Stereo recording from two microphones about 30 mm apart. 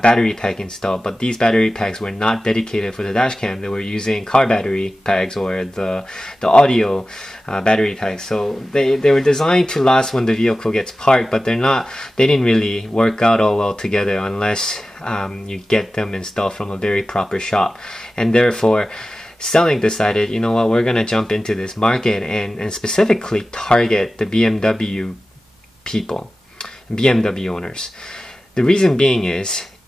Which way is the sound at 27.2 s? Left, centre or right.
Left.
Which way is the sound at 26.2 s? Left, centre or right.
Left.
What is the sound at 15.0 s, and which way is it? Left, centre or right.
Speech, left.